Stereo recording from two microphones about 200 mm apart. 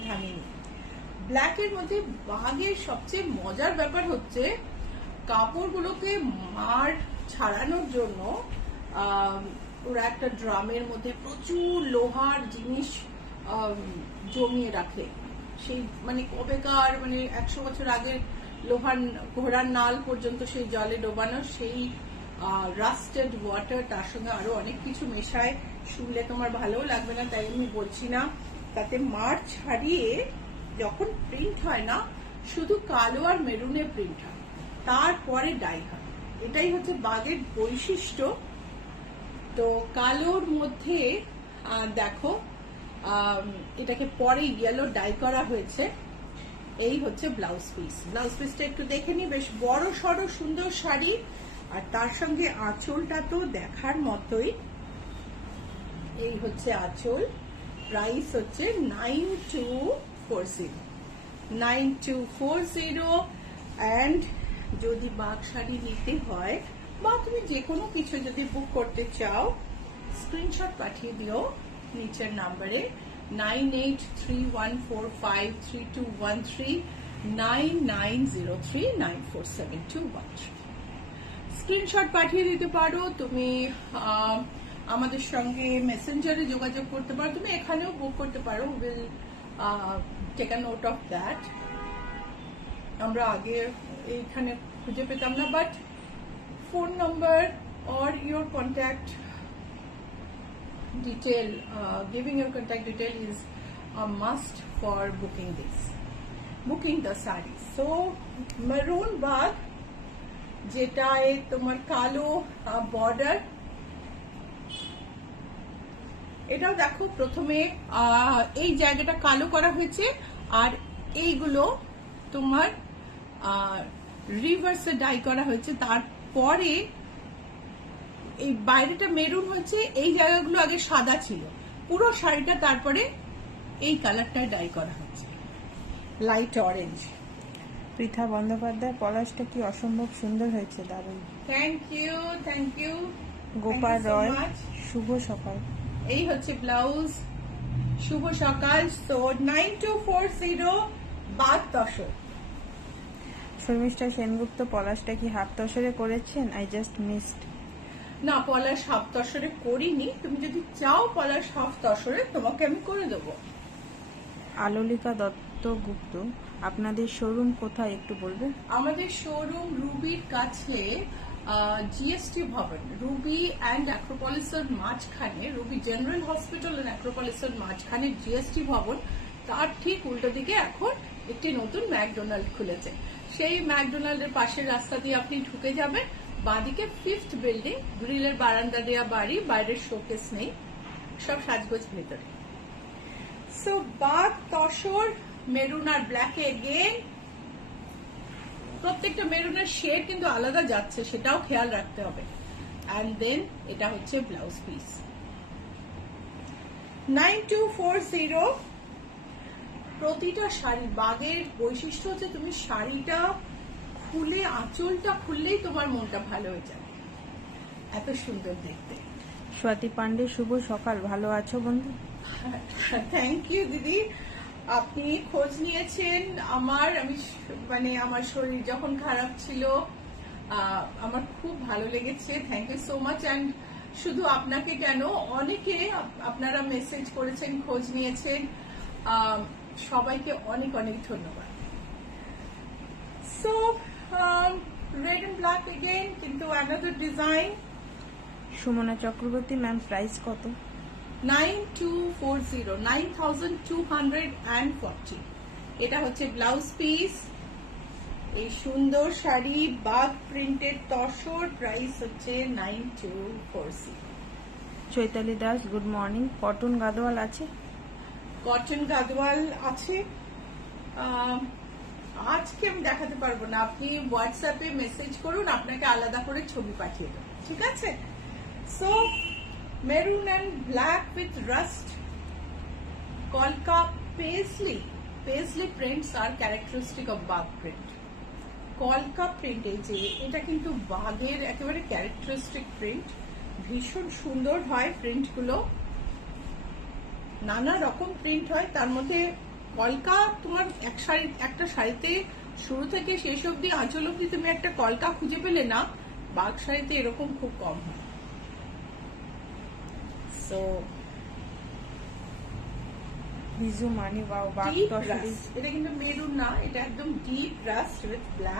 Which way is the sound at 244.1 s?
15° right (ahead or behind).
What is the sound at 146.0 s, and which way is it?
A woman's voice, 20° right (ahead or behind).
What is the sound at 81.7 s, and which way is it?
A woman's voice, 25° right (ahead or behind).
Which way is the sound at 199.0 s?
20° right (ahead or behind).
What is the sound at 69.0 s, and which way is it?
Speech, 15° right (ahead or behind).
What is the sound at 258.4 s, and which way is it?
A woman's voice, 20° right (ahead or behind).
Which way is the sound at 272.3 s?
15° right (ahead or behind).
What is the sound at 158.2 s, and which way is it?
A woman's voice, 20° right (ahead or behind).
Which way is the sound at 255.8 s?
20° right (ahead or behind).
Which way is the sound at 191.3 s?
20° right (ahead or behind).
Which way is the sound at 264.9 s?
5° right (ahead or behind).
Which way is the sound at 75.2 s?
20° right (ahead or behind).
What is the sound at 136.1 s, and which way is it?
A woman's voice, 20° right (ahead or behind).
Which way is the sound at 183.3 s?
20° right (ahead or behind).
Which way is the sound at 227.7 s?
15° right (ahead or behind).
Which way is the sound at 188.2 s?
20° right (ahead or behind).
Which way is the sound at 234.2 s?
20° right (ahead or behind).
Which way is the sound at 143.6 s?
15° right (ahead or behind).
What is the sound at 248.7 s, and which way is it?
A woman's voice, 5° right (ahead or behind).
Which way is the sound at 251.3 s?
20° right (ahead or behind).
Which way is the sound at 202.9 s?
20° right (ahead or behind).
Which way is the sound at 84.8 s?
20° right (ahead or behind).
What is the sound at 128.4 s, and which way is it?
A woman's voice, 20° right (ahead or behind).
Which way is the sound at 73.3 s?
20° right (ahead or behind).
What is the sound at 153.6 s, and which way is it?
A woman's voice, 10° right (ahead or behind).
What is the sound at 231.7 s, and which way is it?
A woman's voice, 20° right (ahead or behind).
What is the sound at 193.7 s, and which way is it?
A woman's voice, 15° right (ahead or behind).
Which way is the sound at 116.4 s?
15° right (ahead or behind).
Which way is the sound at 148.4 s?
20° right (ahead or behind).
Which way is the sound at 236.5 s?
20° right (ahead or behind).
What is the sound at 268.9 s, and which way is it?
A woman's voice, 15° right (ahead or behind).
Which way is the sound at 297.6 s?
20° right (ahead or behind).